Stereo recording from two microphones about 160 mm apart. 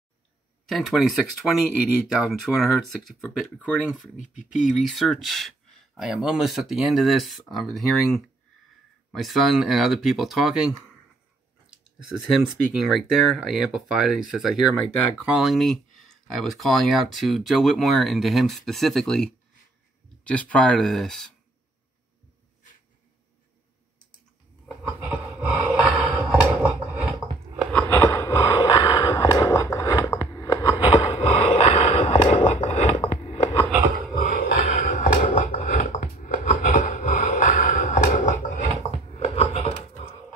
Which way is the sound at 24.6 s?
5° right (ahead or behind).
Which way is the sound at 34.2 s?
60° left (ahead or behind).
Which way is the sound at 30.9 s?
40° left (ahead or behind).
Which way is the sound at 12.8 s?
Centre (ahead or behind).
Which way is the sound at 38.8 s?
40° left (ahead or behind).